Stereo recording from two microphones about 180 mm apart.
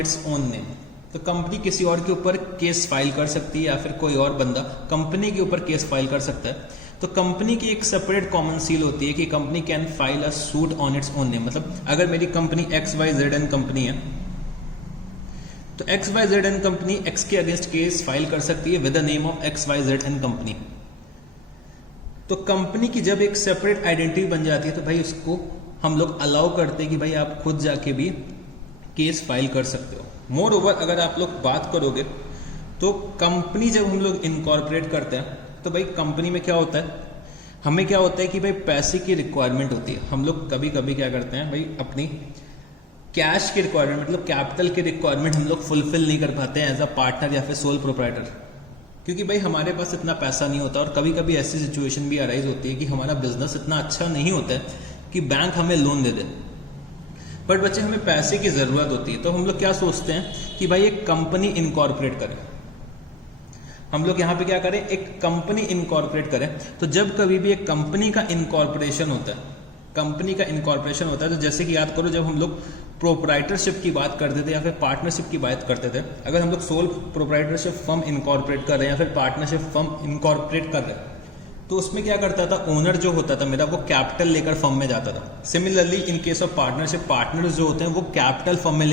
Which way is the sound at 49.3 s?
60° left (ahead or behind).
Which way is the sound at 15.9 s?
60° left (ahead or behind).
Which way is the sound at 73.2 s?
55° left (ahead or behind).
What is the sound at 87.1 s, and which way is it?
A man's voice, 45° left (ahead or behind).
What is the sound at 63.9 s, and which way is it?
A man's voice, 55° left (ahead or behind).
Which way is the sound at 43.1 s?
55° left (ahead or behind).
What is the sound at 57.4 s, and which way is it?
A man's voice, 55° left (ahead or behind).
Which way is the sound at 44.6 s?
50° left (ahead or behind).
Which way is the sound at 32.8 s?
55° left (ahead or behind).